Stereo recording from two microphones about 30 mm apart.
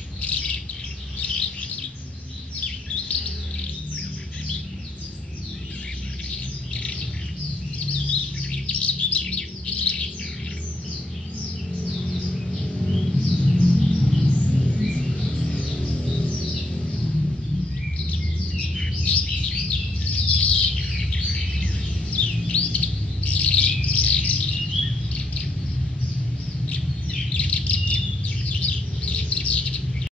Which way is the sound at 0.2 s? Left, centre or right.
Left.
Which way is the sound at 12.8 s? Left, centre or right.
Centre.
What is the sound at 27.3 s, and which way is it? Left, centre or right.
Bird, left.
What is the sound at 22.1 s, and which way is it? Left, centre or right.
Bird, left.